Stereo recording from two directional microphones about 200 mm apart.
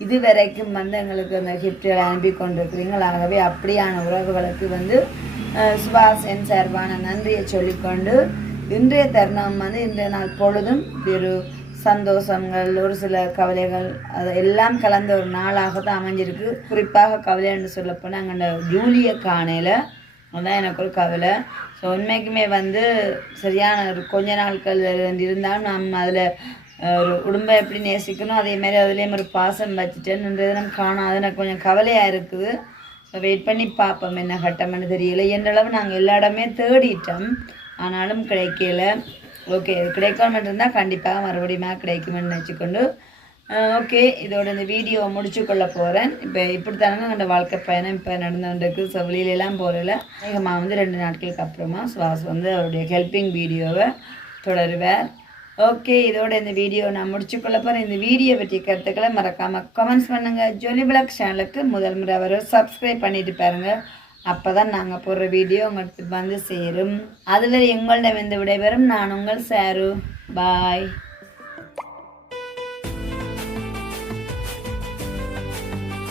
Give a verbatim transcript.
இது வரைக்கும் வந்து எங்களுக்கு அந்த கிஃப்ட்டுகளை அனுப்பி கொண்டிருக்கிறீங்கள். ஆகவே அப்படியான உறவுகளுக்கு வந்து சுபாஷன் சார்பான நன்றியை சொல்லிக்கொண்டு இன்றைய தருணம் வந்து இன்றைய நாள் பொழுதும் ஒரு சந்தோஷங்கள், ஒரு சில கவலைகள், அது எல்லாம் கலந்த ஒரு நாளாக தான் அமைஞ்சிருக்கு. குறிப்பாக கவலைன்னு சொல்லப்போனால் அங்கே அந்த ஜூலியை காணையில் அதுதான் எனக்கு ஒரு கவலை. ஸோ உண்மைக்குமே வந்து சரியான ஒரு கொஞ்ச நாட்கள் இருந்தாலும் நம்ம அதில் ஒரு குடும்பம் எப்படி நேசிக்கணும் அதே மாதிரி அதுலேயும் ஒரு பாசம் வச்சுட்டேன்ன்றது நம்ம காணாது. எனக்கு கொஞ்சம் கவலையாக இருக்குது. ஸோ வெயிட் பண்ணி பார்ப்போம் என்ன கட்டம்னு தெரியல. என்றளவு நாங்கள் எல்லா இடமே தேடிட்டோம், ஆனாலும் கிடைக்கல. ஓகே, கிடைக்கணும் இருந்தால் கண்டிப்பாக மறுபடியும் கிடைக்குமென்னு நினச்சிக்கொண்டு ஓகே இதோட இந்த வீடியோவை முடிச்சு கொள்ள போகிறேன். இப்போ இப்படி தானே அந்த வாழ்க்கை பயணம் இப்போ நடந்துருக்கு. ஸோ வெளியிலலாம் போகல. எங்கள் வந்து ரெண்டு நாட்களுக்கு அப்புறமா சுவாஸ் வந்து அவருடைய ஹெல்பிங் வீடியோவை தொடருவார். ஓகே, இதோட இந்த வீடியோ நான் முடிச்சு கொள்ள போகிறேன். இந்த வீடியோ பற்றி கருத்துக்களை மறக்காமல் கமெண்ட்ஸ் பண்ணுங்கள். ஜொலி விளாக் சேனலுக்கு முதல் முறை அவர் சப்ஸ்கிரைப் பண்ணிட்டு பாருங்கள். அப்போ தான் நாங்கள் போடுற வீடியோ உங்களுக்கு வந்து சேரும். அதுவரை எங்களிடம் வந்து விடைபெறும் நான் உங்கள் சாரு. பாய்.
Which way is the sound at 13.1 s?
15° left (ahead or behind).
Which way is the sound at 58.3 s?
25° left (ahead or behind).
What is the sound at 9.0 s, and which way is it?
A woman's voice, 5° left (ahead or behind).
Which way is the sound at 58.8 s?
5° left (ahead or behind).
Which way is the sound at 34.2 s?
10° left (ahead or behind).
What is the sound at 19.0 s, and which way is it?
Speech, 15° left (ahead or behind).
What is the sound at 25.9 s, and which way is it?
Speech, 15° left (ahead or behind).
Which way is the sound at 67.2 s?
20° left (ahead or behind).